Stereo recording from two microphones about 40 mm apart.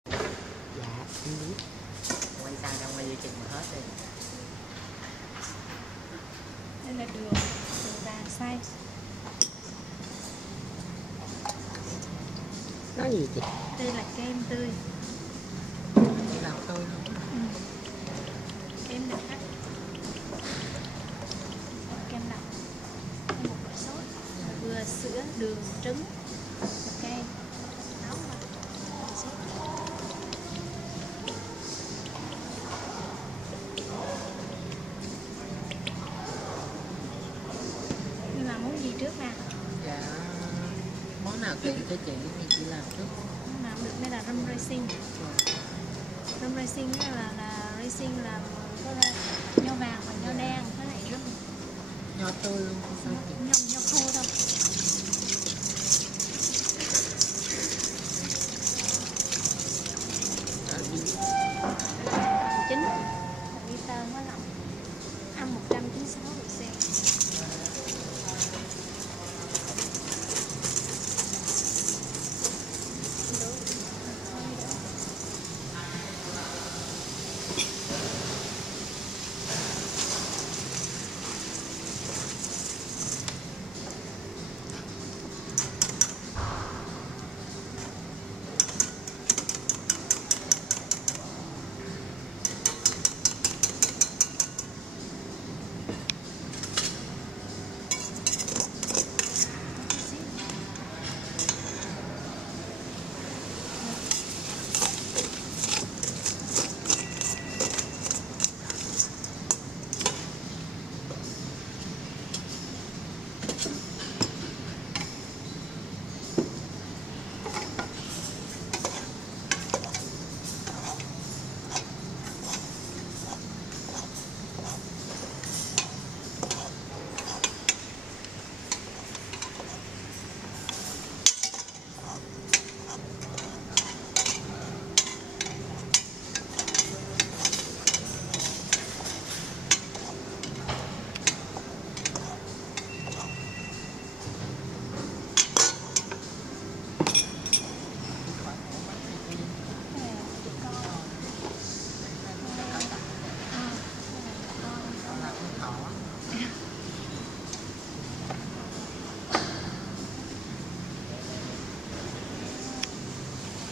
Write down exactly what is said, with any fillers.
Dạ, em biết. Quay sang ra quay dây chuyền mà hết đi. Đây là đường, đường vàng xay. Nó gì chị? Đây là kem tươi. Đây là tươi không? Ừ. Kem được cắt. Kem lạnh. Thêm một quả sốt. Vừa sữa, đường, trứng và kem. Nấu mà. Sốt. Nhưng mà muốn gì trước nè? Dạ. Món nào tiện cho chị thì chị làm trước. Món nào được, đây là rum raisin. Rum raisin là là raisin là có nho vàng và nho đen, cái này rum. Nho tươi luôn sao chị? Nho nho khô thôi. Chín. Liter mới lọc. Âm một trăm chín mươi sáu độ C.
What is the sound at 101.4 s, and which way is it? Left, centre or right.
Tick-tock, centre.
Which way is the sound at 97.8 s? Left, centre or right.
Right.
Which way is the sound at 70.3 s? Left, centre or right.
Centre.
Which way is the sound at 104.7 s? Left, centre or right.
Centre.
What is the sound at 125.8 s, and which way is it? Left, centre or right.
Tick-tock, centre.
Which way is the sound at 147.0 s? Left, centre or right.
Right.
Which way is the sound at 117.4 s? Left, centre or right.
Centre.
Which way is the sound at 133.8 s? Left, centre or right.
Centre.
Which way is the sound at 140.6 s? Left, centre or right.
Centre.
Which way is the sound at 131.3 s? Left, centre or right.
Centre.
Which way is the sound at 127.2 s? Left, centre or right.
Centre.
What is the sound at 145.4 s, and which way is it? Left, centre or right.
Cutlery, centre.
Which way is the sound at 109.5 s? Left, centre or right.
Centre.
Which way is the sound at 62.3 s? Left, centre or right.
Centre.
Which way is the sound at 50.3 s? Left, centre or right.
Centre.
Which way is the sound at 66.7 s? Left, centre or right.
Centre.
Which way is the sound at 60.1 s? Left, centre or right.
Centre.